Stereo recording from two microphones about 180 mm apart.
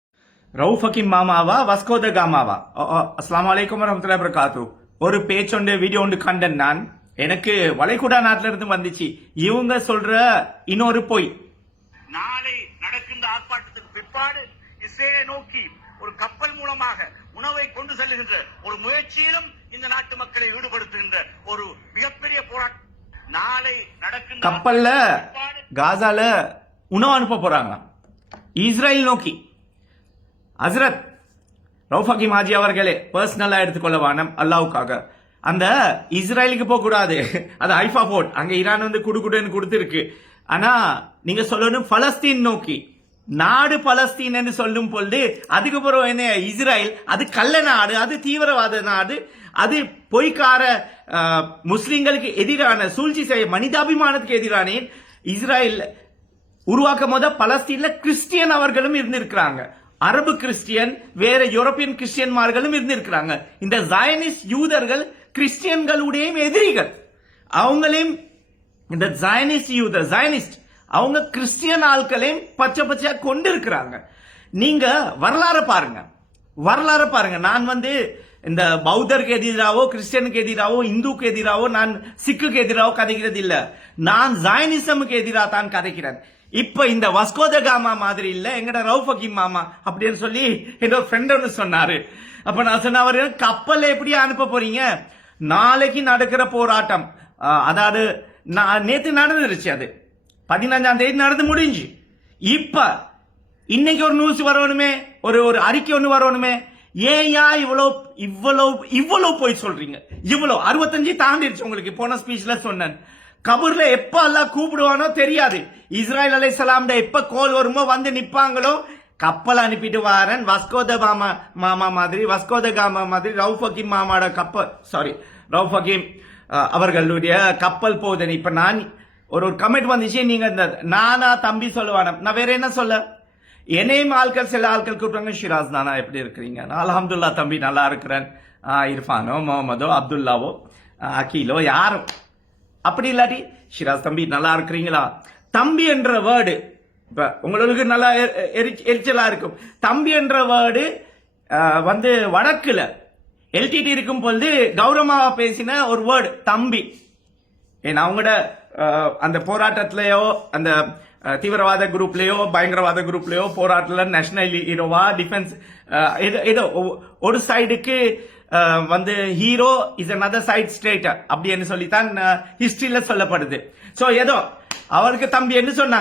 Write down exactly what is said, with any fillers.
ரவுஃப் ஹக்கீம் மாமாவா வஸ்கோ த காமாவா? அஸ்ஸலாமு அலைக்கும் வரஹ்மத்துல்லாஹி வபரகாத்துஹு. ஒரு பேச்சொண்டு வீடியோ ஒன்று கண்டேன் நான். எனக்கு வளைகுடா நாட்டில இருந்து வந்துச்சு. இவங்க சொல்ற இன்னொரு பொய். நாளை நடக்கின்ற ஆர்ப்பாட்டத்துக்கு பிற்பாடு இஸ்ரேலை நோக்கி ஒரு கப்பல் மூலமாக உணவை கொண்டு செல்லுகின்ற ஒரு முயற்சியிலும் இந்த நாட்டு மக்களை ஈடுபடுத்துகின்ற ஒரு மிகப்பெரிய போராட்டம். நாளை நடக்கின்ற கப்பல்ல காசால உணவு அனுப்ப போறாங்க இஸ்ரேல் நோக்கி. ஹஸ்ரத் ரவுஃப் ஹக்கீம் ஹாஜி அவர்களே, பர்சனலா எடுத்துக்கொள்ள வேணும் அல்லாவுக்காக. அந்த இஸ்ரேலுக்கு போக கூடாது, அது ஹைஃபா போர்ட், அங்க ஈரான் வந்து குடு குடுன்னு கொடுத்திருக்கு. ஆனா நீங்க சொல்லணும் பலஸ்தீன் நோக்கி, நாடு பலஸ்தீன் என்று சொல்லும் பொழுது அதுக்கப்புறம் என்ன இஸ்ரேல், அது கள்ள நாடு, அது தீவிரவாத நாடு, அது பொய்க்கார முஸ்லிம்களுக்கு எதிரான சூழ்ச்சி செய்ய மனிதாபிமானத்துக்கு எதிரான இஸ்ரேல் உருவாக்கும் போது பலஸ்தீன்ல கிறிஸ்டியன் அவர்களும் இருந்திருக்கிறாங்க, அரபு கிறிஸ்டியன், வேற யூரோப்பியன் கிறிஸ்டியன்மார்களும் இருந்திருக்கிறாங்க. இந்த ஜயனிஸ்ட் யூதர்கள் கிறிஸ்டியன்களுடைய எதிரிகள். அவங்களையும் இந்த ஜயனிஸ்ட் யூதர் ஜயனிஸ்ட் அவங்க கிறிஸ்டியன் ஆட்களையும் பச்சை பச்சையா கொண்டு இருக்கிறாங்க. நீங்க வரலாறு பாருங்க, வரலாறு பாருங்க. நான் வந்து இந்த பௌத்தருக்கு எதிராவோ கிறிஸ்டியனுக்கு எதிராவோ இந்துக்கு எதிராவோ நான் சிக்குக்கு எதிராவோ கதைக்கிறது இல்ல, நான் ஜயனிசமுக்கு எதிராக தான் கதைக்கிறேன். இப்ப இந்த வஸ்கோ த காமா மாதிரி இல்ல எங்கட ரவுஃப் ஹக்கீம் மாமா அப்படின்னு சொல்லி என்னோட ஃப்ரெண்ட் ஒன்று சொன்னாரு. அப்ப நான் சொன்ன, அவரு கப்பல் எப்படி அனுப்ப போறீங்க? நாளைக்கு நடக்கிற போராட்டம், அதாவது நேத்து நடந்துருச்சு, அது பதினஞ்சாம் தேதி நடந்து முடிஞ்சு. இப்ப இன்னைக்கு ஒரு நியூஸ் வரணுமே, ஒரு ஒரு அறிக்கை ஒண்ணு வரணுமே. ஏயா இவ்வளவு இவ்வளவு இவ்வளவு போய் சொல்றீங்க? இவ்வளவு அறுபத்தஞ்சு தாண்டிடுச்சு. உங்களுக்கு போன ஸ்பீச்ல சொன்னேன், கபூர்ல எப்ப அல்லாஹ் கூப்பிடுவானோ தெரியாது. இஸ்ராயல் அலைஹிஸ்ஸலாம் எப்ப கோல் வருமோ வந்து நிப்பாங்களோ. கப்பல் அனுப்பிட்டு வாரன் வஸ்கோ த மாமா மாமா மாதிரி வஸ்கோ த காமா மாதிரி ரவுஃப் ஹக்கீம் மாமாட கப்பல், சாரி ரவுஃப் ஹக்கீம் அவர்களுடைய கப்பல் போதனை. இப்ப நான் ஒரு ஒரு கமெண்ட் வந்துச்சு, நீங்க நானா தம்பி சொல்லுவான, நான் வேற என்ன சொல்ல? என்னையும் ஆட்கள் சில ஆட்கள் கூப்பிட்டாங்க, ஷிராஸ் நானா எப்படி இருக்கிறீங்க? நான் அல்ஹம்துலில்லாஹ் தம்பி நல்லா இருக்கிறேன். இர்ஃபானோ முகமதோ அப்துல்லாவோ அகீலோ யாரும் அப்படி இல்லாட்டி ஷிராஸ் தம்பி நல்லா இருக்கிறீங்களா? தம்பி என்ற வேர்டு இப்ப உங்களுக்கு நல்லா எரிச்சலா இருக்கும். தம்பி என்ற வேர்டு வந்து வடக்குல எல்டிடி இருக்கும் பொழுது கௌரவமாக பேசின ஒரு வேர்டு தம்பி. ஏன்னா அவங்களோட அந்த போராட்டத்திலேயோ அந்த தீவிரவாத குரூப்லயோ பயங்கரவாத குரூப்லயோ போராட்டத்துல நேஷனல் ஹீரோவா டிஃபென்ஸ் ஏதோ ஒரு சைடுக்கு வந்து hero is another side state அப்படின்னு சொல்லித்தான் ஹிஸ்டரியில சொல்லப்படுது. சோ ஏதோ அவருக்கு தம்பி என்று சொன்னாங்க.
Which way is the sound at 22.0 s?
15° left (ahead or behind).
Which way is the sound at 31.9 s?
5° left (ahead or behind).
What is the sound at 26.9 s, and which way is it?
A man's voice, 5° left (ahead or behind).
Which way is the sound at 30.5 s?
5° left (ahead or behind).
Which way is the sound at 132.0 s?
5° left (ahead or behind).